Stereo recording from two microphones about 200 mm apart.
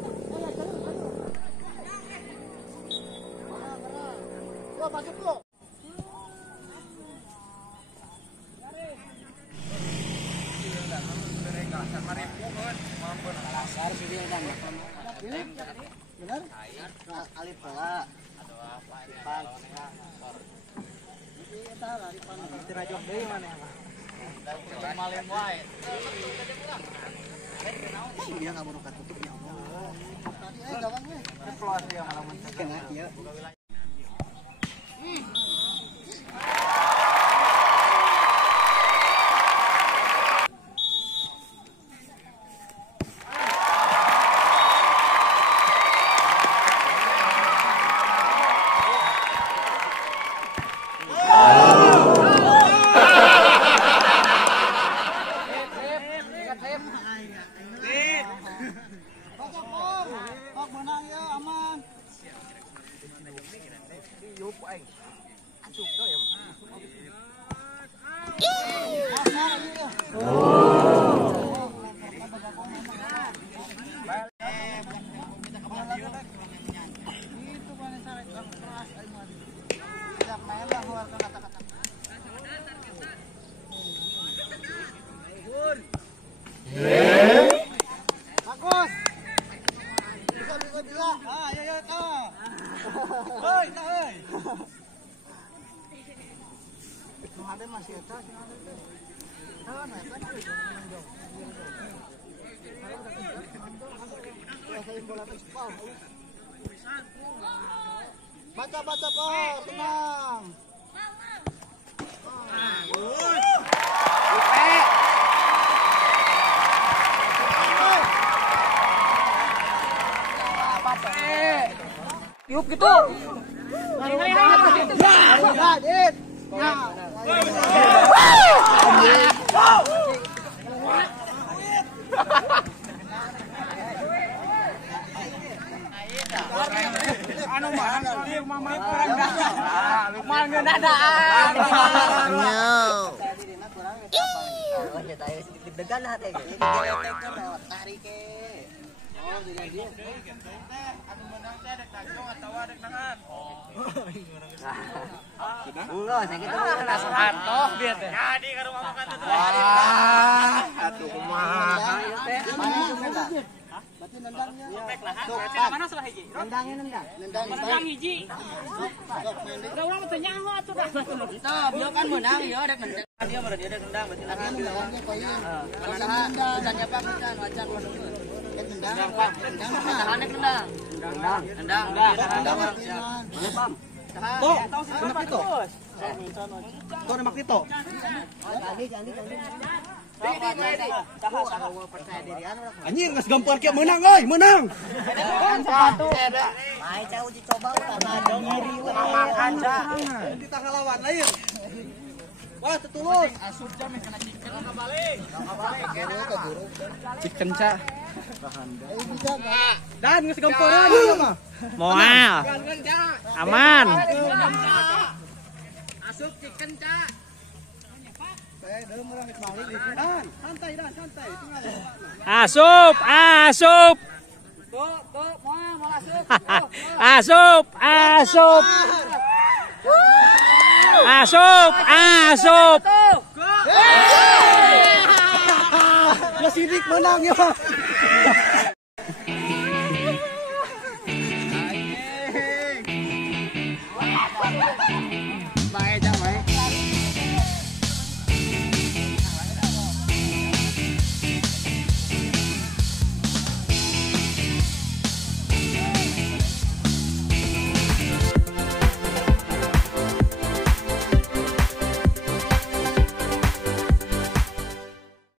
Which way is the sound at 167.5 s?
25° right (ahead or behind).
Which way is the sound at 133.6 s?
55° left (ahead or behind).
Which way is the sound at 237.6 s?
55° left (ahead or behind).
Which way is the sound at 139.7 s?
15° right (ahead or behind).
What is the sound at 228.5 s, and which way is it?
Speech, 30° left (ahead or behind).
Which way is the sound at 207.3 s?
45° right (ahead or behind).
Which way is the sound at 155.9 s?
5° left (ahead or behind).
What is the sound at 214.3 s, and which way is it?
Speech, 40° left (ahead or behind).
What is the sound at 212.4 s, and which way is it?
Speech, 45° left (ahead or behind).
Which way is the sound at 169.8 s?
50° right (ahead or behind).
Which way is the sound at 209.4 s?
45° left (ahead or behind).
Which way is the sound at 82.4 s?
50° left (ahead or behind).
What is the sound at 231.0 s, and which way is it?
Speech, 5° left (ahead or behind).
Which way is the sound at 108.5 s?
25° right (ahead or behind).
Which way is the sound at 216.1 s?
55° left (ahead or behind).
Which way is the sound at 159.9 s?
45° right (ahead or behind).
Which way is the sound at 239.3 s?
Centre (ahead or behind).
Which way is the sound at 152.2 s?
10° right (ahead or behind).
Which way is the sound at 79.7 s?
45° left (ahead or behind).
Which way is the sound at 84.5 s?
50° left (ahead or behind).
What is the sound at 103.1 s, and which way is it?
Speech, 55° left (ahead or behind).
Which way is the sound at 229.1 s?
50° right (ahead or behind).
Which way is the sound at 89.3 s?
20° right (ahead or behind).